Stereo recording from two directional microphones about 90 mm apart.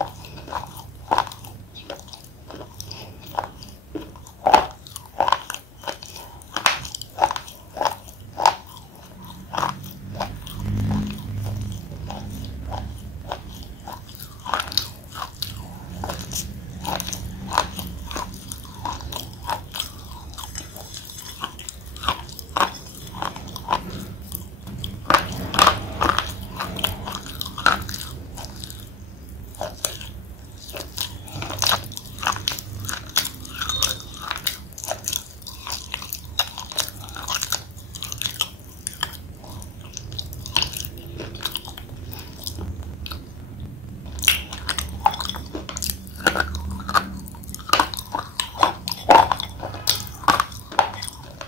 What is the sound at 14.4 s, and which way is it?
Biting, 30° left (ahead or behind).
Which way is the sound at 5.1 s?
25° left (ahead or behind).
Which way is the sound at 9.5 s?
35° left (ahead or behind).